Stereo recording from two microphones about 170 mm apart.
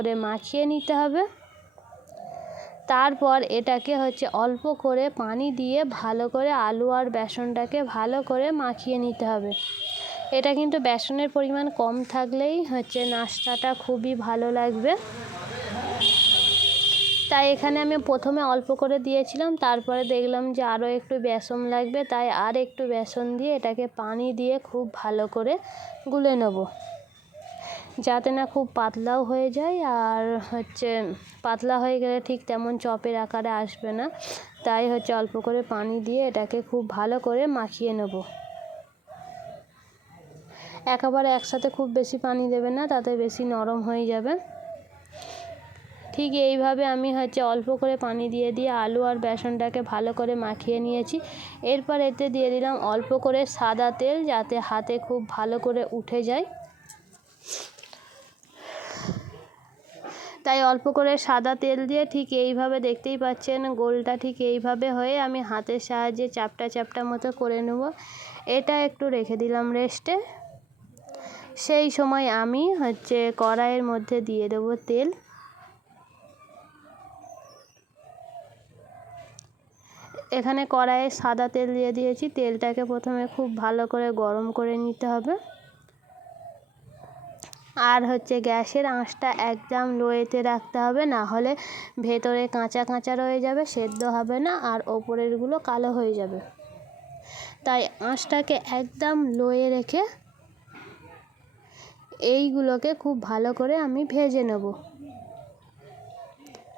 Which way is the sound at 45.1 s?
5° left (ahead or behind).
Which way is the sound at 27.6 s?
10° right (ahead or behind).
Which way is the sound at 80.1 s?
15° right (ahead or behind).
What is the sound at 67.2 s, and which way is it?
Speech, 25° right (ahead or behind).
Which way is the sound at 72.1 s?
20° right (ahead or behind).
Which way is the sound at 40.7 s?
15° right (ahead or behind).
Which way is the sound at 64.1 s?
15° right (ahead or behind).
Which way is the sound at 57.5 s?
5° right (ahead or behind).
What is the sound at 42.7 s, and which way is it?
A woman's voice, 15° right (ahead or behind).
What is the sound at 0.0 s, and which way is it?
Speech, 5° right (ahead or behind).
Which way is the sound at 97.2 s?
25° right (ahead or behind).